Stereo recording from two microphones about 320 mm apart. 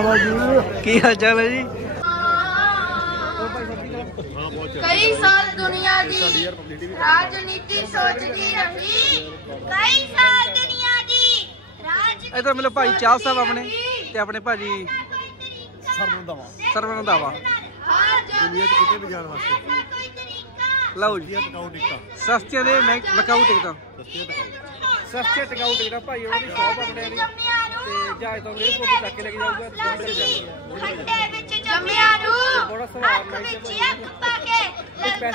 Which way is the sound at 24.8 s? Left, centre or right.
Centre.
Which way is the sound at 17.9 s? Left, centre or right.
Right.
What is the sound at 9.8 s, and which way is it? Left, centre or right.
A woman's voice, centre.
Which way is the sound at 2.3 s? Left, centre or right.
Centre.